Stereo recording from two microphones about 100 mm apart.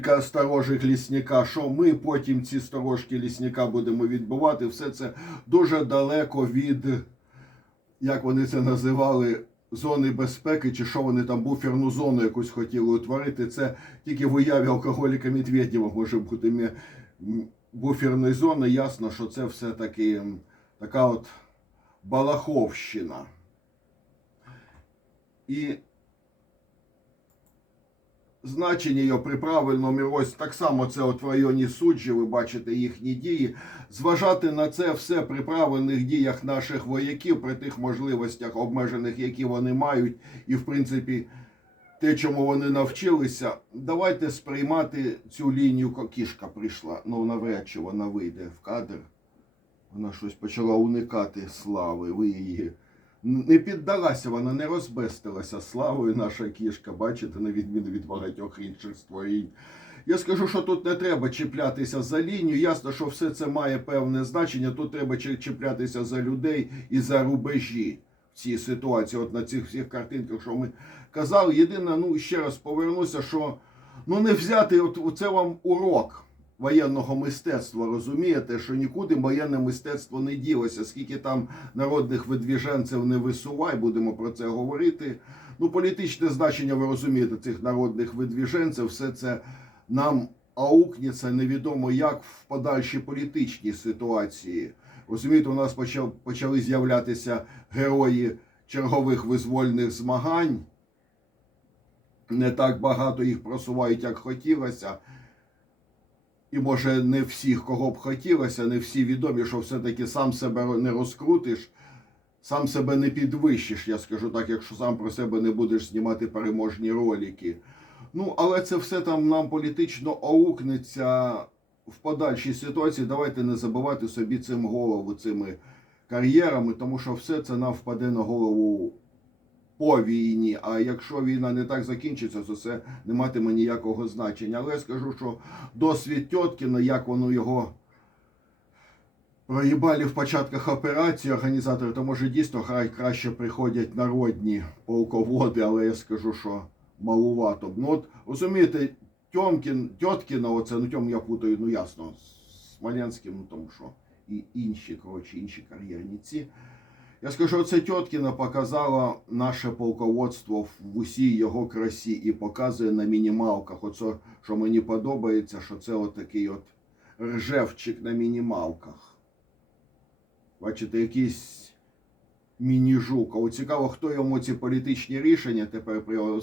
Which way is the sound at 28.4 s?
5° left (ahead or behind).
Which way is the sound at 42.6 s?
Centre (ahead or behind).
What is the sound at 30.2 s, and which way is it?
Speech, 5° left (ahead or behind).